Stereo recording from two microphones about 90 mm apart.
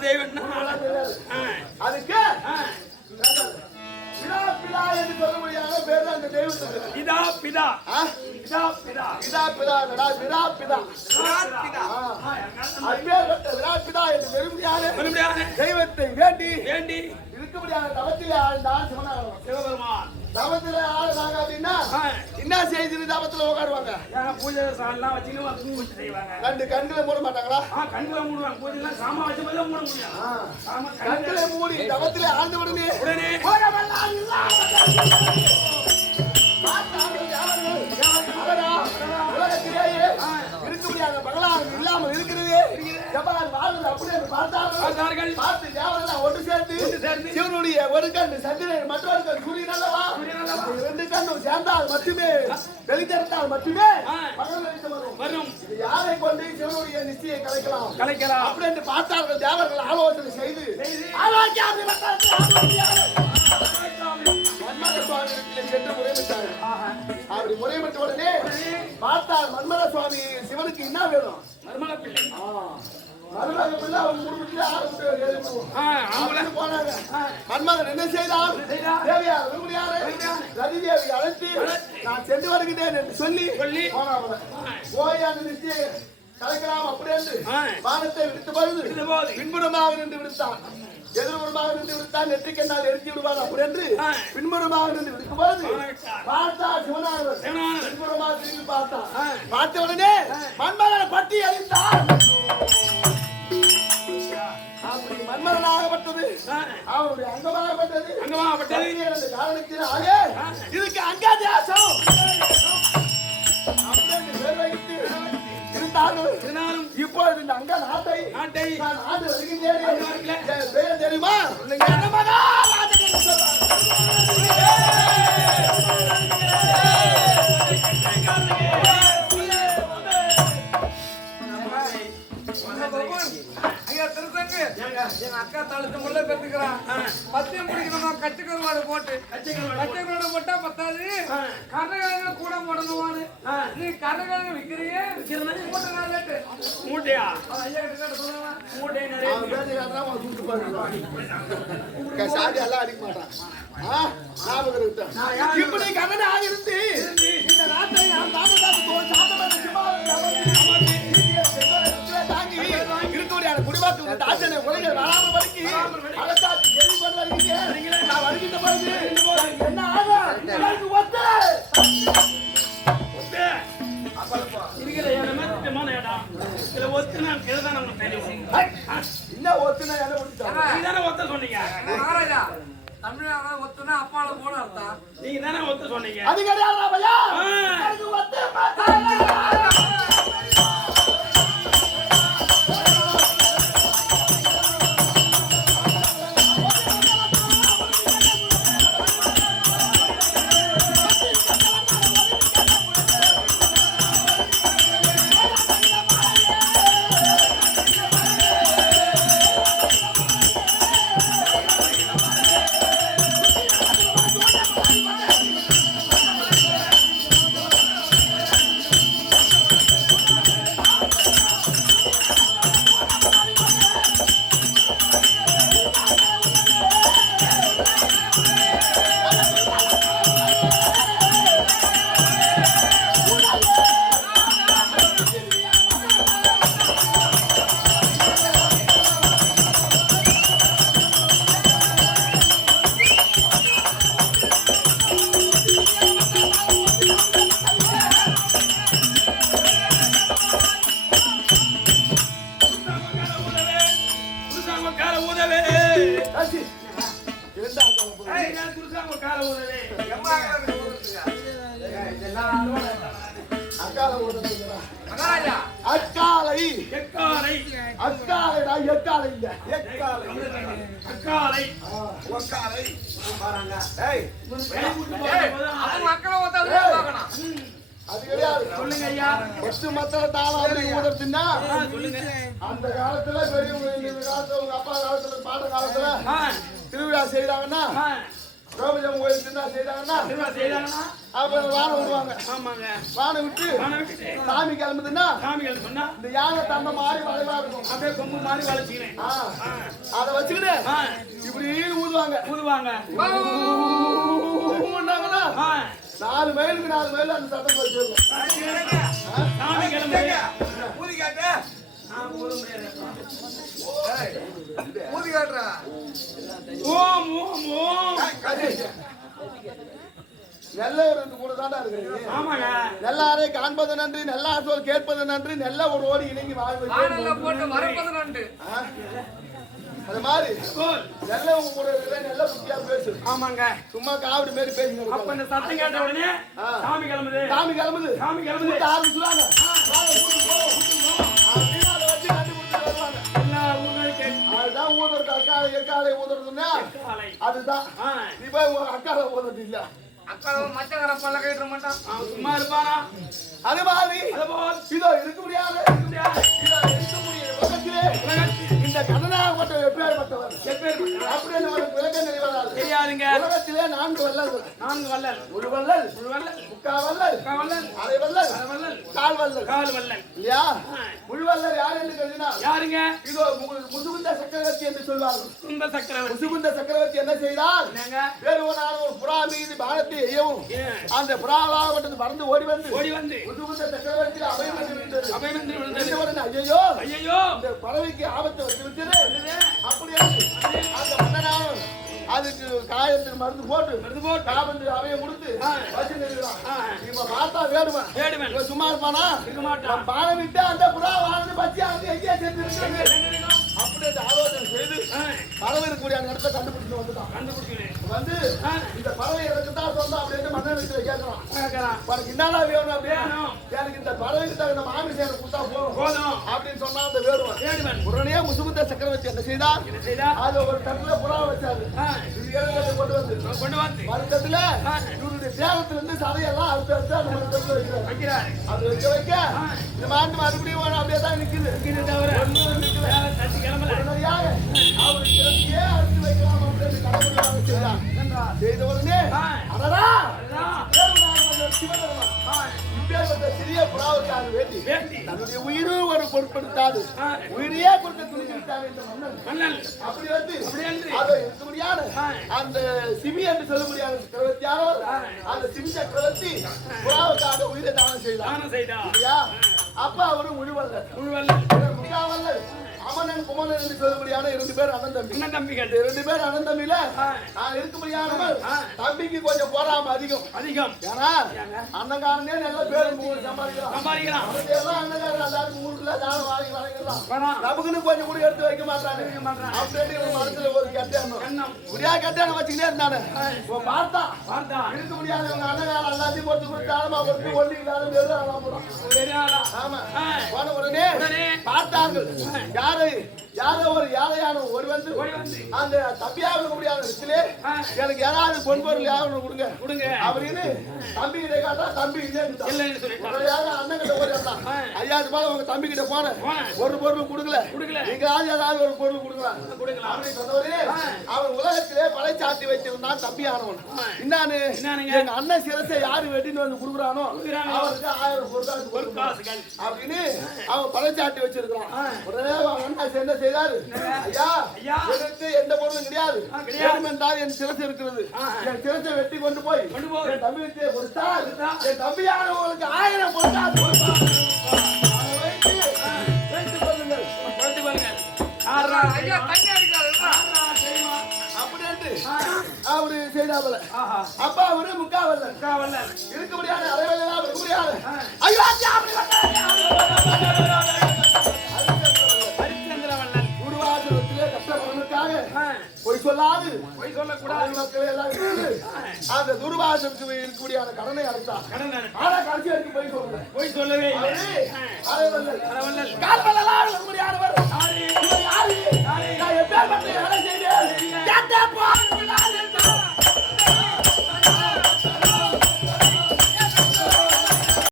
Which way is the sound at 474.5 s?
5° left (ahead or behind).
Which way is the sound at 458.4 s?
15° right (ahead or behind).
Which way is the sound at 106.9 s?
25° left (ahead or behind).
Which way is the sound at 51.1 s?
25° left (ahead or behind).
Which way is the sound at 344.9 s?
50° right (ahead or behind).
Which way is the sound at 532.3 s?
5° left (ahead or behind).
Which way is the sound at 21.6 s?
15° left (ahead or behind).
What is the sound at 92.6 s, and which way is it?
A man's voice, 25° left (ahead or behind).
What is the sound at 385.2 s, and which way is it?
A man's voice, 5° right (ahead or behind).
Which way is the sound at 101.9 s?
25° left (ahead or behind).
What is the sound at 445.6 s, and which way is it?
Speech, 15° left (ahead or behind).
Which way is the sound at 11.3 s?
Centre (ahead or behind).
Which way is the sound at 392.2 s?
10° left (ahead or behind).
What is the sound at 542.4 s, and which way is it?
Speech, 35° right (ahead or behind).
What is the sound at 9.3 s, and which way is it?
Speech, 10° left (ahead or behind).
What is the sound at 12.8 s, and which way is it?
A man's voice, 25° left (ahead or behind).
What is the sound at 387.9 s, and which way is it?
Speech, 20° right (ahead or behind).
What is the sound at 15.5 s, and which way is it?
A man's voice, 25° left (ahead or behind).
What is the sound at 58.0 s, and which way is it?
Speech, 25° left (ahead or behind).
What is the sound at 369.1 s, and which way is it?
A man's voice, 15° left (ahead or behind).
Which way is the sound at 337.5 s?
15° right (ahead or behind).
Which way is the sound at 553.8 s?
20° right (ahead or behind).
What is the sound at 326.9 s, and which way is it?
A man's voice, 10° right (ahead or behind).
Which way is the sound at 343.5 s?
20° right (ahead or behind).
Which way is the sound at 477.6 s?
25° right (ahead or behind).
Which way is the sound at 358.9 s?
15° left (ahead or behind).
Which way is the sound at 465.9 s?
25° right (ahead or behind).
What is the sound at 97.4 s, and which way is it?
Speech, centre (ahead or behind).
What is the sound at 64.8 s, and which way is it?
Music, 15° left (ahead or behind).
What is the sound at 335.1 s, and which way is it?
Speech, 15° left (ahead or behind).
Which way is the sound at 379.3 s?
5° left (ahead or behind).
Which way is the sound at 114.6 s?
25° left (ahead or behind).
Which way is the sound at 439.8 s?
20° right (ahead or behind).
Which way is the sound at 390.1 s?
5° right (ahead or behind).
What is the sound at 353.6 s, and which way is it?
Speech, 20° right (ahead or behind).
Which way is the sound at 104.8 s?
25° left (ahead or behind).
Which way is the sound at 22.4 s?
5° left (ahead or behind).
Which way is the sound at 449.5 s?
20° right (ahead or behind).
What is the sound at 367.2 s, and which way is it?
Speech, 5° right (ahead or behind).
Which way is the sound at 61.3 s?
15° left (ahead or behind).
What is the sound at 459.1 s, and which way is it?
Speech, 15° left (ahead or behind).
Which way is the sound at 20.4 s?
25° left (ahead or behind).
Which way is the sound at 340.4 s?
5° left (ahead or behind).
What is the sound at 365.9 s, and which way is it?
Speech, 25° right (ahead or behind).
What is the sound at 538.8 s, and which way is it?
Music, centre (ahead or behind).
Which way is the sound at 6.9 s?
20° left (ahead or behind).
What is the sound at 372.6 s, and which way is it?
Speech, 20° right (ahead or behind).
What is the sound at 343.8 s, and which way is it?
Music, 35° right (ahead or behind).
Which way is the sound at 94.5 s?
30° left (ahead or behind).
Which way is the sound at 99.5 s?
Centre (ahead or behind).